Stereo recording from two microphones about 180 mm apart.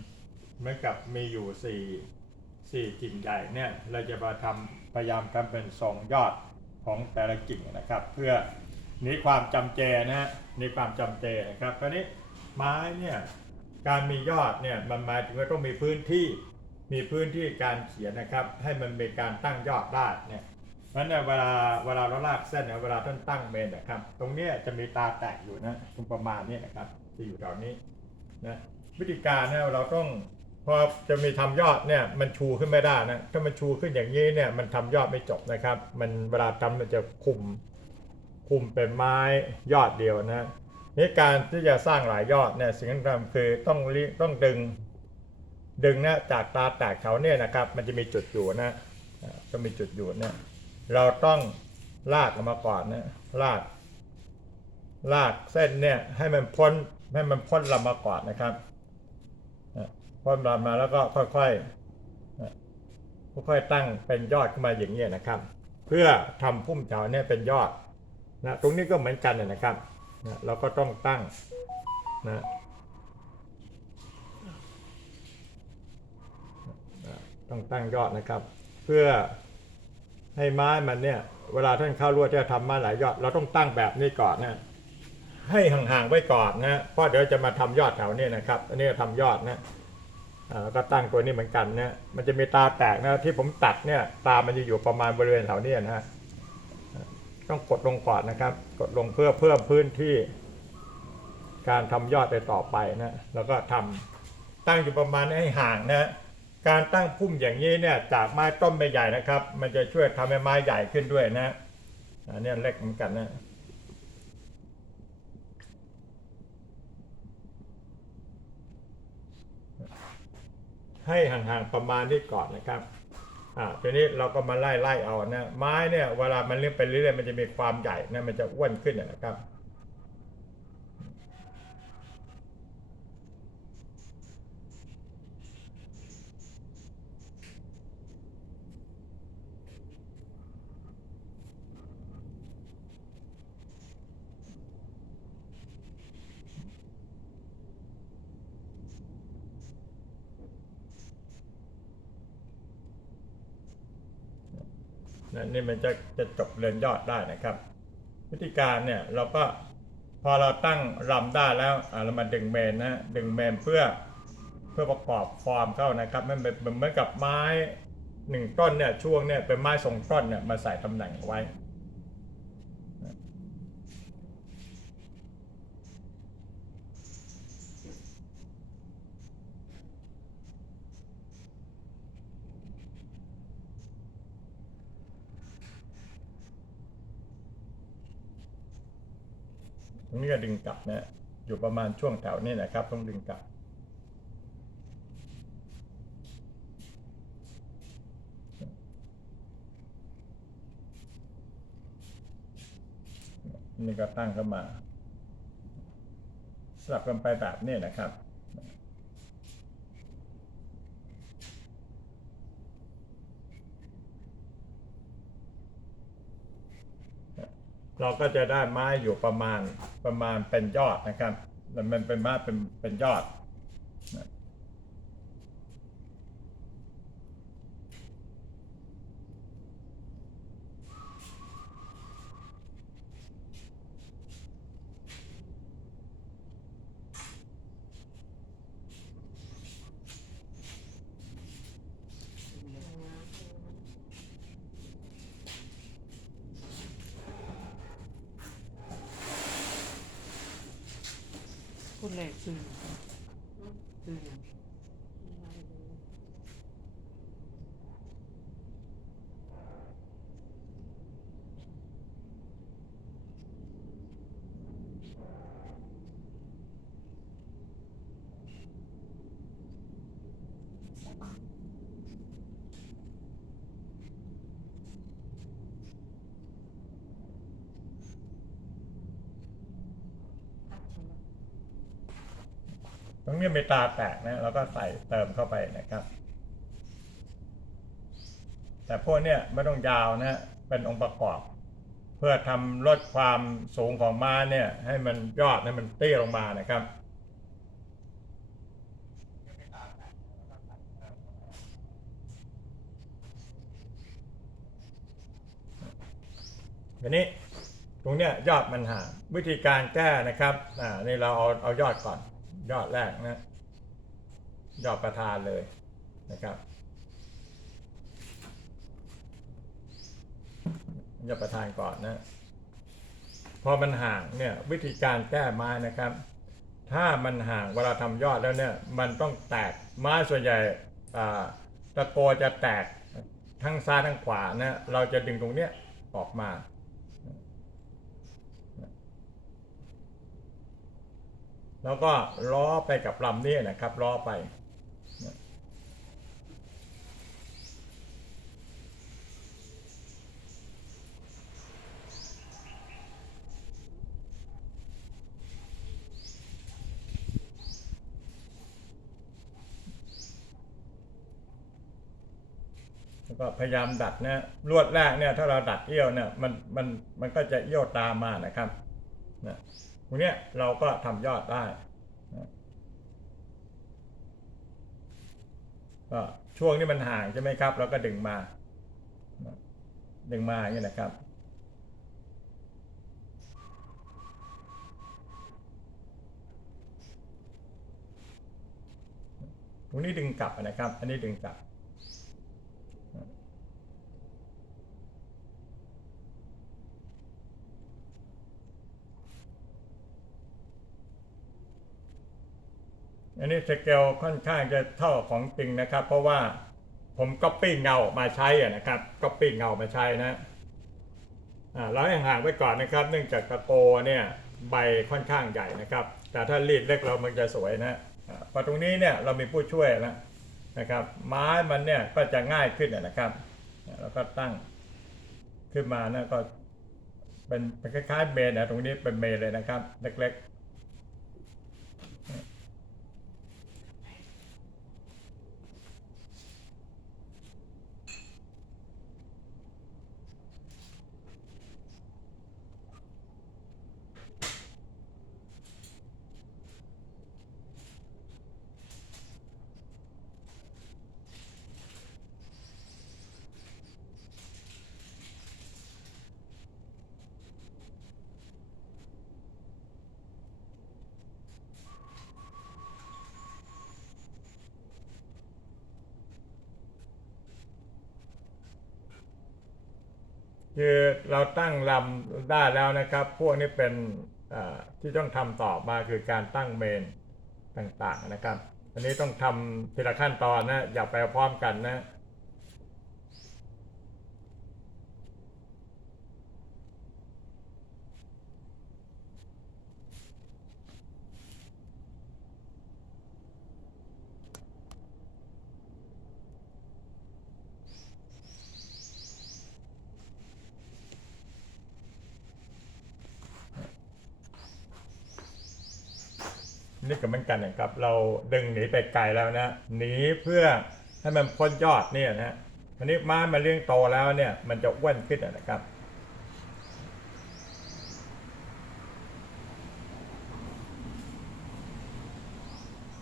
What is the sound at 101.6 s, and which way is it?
Speech, 10° right (ahead or behind).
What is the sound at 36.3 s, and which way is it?
A man's voice, 20° right (ahead or behind).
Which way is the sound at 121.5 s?
30° right (ahead or behind).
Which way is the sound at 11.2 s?
10° right (ahead or behind).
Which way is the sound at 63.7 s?
5° right (ahead or behind).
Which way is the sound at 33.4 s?
20° right (ahead or behind).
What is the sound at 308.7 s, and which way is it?
A man's voice, 5° right (ahead or behind).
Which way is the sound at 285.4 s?
Centre (ahead or behind).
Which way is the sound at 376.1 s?
5° right (ahead or behind).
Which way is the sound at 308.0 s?
15° right (ahead or behind).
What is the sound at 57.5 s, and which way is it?
Speech, 5° right (ahead or behind).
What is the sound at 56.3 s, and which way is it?
Speech, 20° right (ahead or behind).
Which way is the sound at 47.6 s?
10° right (ahead or behind).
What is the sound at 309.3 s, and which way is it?
Speech, 5° right (ahead or behind).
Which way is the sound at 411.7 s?
5° right (ahead or behind).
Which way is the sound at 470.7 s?
5° left (ahead or behind).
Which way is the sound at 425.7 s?
Centre (ahead or behind).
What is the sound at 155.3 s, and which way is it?
Speech, 5° right (ahead or behind).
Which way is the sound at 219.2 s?
10° right (ahead or behind).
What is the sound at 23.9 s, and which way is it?
Speech, 15° right (ahead or behind).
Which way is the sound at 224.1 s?
50° left (ahead or behind).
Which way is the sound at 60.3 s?
10° right (ahead or behind).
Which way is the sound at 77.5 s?
15° right (ahead or behind).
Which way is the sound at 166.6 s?
5° right (ahead or behind).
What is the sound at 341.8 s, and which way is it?
A man's voice, centre (ahead or behind).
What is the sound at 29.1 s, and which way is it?
Speech, 10° right (ahead or behind).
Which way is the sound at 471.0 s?
5° right (ahead or behind).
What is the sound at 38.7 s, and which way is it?
Speech, 15° right (ahead or behind).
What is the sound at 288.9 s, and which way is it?
A man's voice, centre (ahead or behind).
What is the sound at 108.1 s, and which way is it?
Speech, 15° right (ahead or behind).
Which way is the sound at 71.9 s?
30° left (ahead or behind).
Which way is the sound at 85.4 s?
30° right (ahead or behind).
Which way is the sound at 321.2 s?
5° right (ahead or behind).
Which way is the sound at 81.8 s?
15° right (ahead or behind).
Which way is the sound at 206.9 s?
5° right (ahead or behind).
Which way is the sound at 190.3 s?
Centre (ahead or behind).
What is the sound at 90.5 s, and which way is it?
Speech, 10° right (ahead or behind).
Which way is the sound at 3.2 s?
10° right (ahead or behind).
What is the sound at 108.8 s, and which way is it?
A man's voice, centre (ahead or behind).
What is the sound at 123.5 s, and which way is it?
A man's voice, 5° right (ahead or behind).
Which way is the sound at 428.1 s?
Centre (ahead or behind).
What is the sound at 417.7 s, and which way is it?
Speech, centre (ahead or behind).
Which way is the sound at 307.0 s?
Centre (ahead or behind).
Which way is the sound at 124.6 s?
Centre (ahead or behind).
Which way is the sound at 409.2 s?
15° right (ahead or behind).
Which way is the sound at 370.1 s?
Centre (ahead or behind).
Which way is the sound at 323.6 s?
Centre (ahead or behind).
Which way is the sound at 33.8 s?
5° right (ahead or behind).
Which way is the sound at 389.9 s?
Centre (ahead or behind).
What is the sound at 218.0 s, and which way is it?
A man's voice, centre (ahead or behind).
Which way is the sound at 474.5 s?
5° left (ahead or behind).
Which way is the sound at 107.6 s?
Centre (ahead or behind).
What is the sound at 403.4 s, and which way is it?
Speech, centre (ahead or behind).